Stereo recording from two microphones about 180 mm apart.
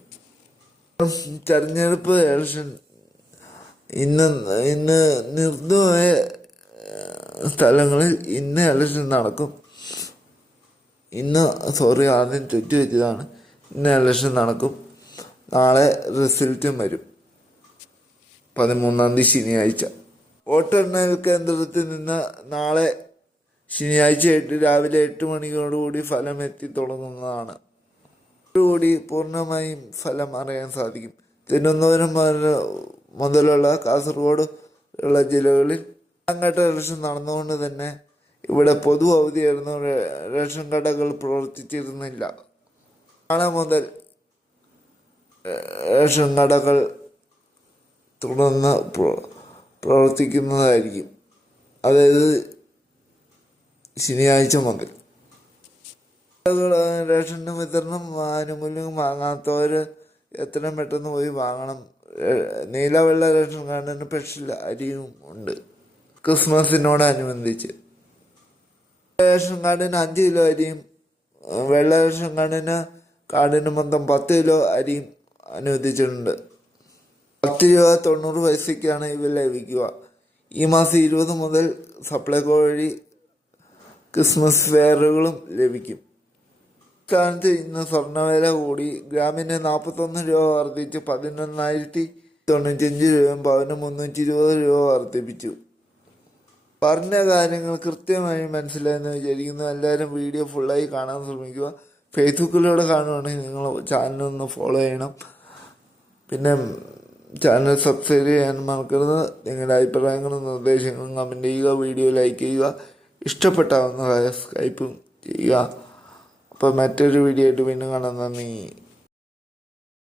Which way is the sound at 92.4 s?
20° left (ahead or behind).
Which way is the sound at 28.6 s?
10° left (ahead or behind).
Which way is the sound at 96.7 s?
5° left (ahead or behind).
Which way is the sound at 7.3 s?
10° left (ahead or behind).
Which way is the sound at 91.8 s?
5° left (ahead or behind).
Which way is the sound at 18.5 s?
10° left (ahead or behind).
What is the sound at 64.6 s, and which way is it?
Mantra, 10° left (ahead or behind).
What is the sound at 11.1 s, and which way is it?
A man's voice, 20° left (ahead or behind).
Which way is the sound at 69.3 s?
15° left (ahead or behind).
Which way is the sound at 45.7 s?
35° left (ahead or behind).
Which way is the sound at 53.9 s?
15° left (ahead or behind).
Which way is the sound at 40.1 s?
15° left (ahead or behind).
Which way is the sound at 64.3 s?
35° left (ahead or behind).